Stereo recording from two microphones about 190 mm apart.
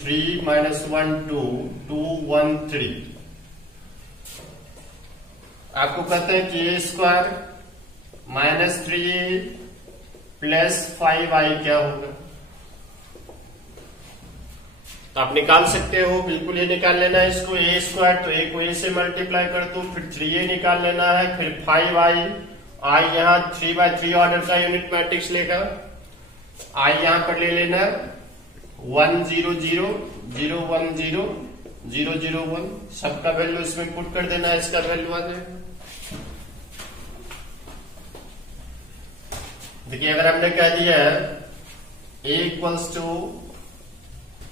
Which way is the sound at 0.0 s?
10° right (ahead or behind).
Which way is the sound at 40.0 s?
15° right (ahead or behind).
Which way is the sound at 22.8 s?
15° right (ahead or behind).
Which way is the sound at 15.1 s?
25° right (ahead or behind).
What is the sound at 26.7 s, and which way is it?
A man's voice, 15° right (ahead or behind).